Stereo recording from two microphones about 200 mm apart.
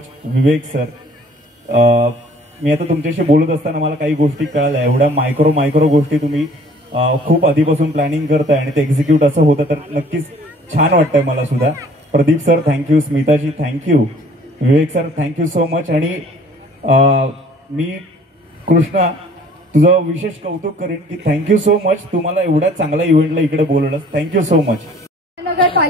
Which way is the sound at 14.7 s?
40° right (ahead or behind).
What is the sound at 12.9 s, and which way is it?
A man's voice, 40° right (ahead or behind).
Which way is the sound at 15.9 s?
55° right (ahead or behind).